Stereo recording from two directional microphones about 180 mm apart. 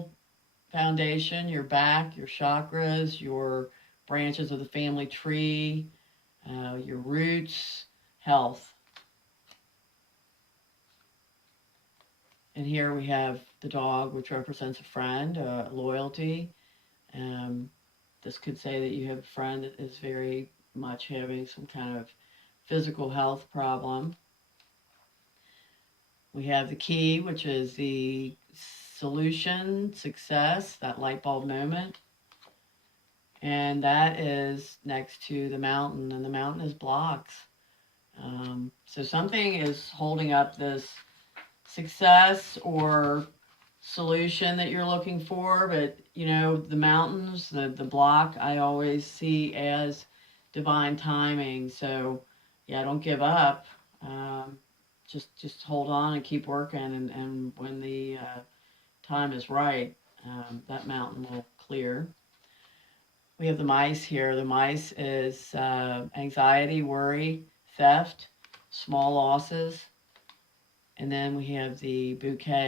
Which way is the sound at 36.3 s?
40° left (ahead or behind).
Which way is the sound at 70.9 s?
40° left (ahead or behind).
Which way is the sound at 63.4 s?
40° left (ahead or behind).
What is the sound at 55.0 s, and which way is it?
Speech, 35° left (ahead or behind).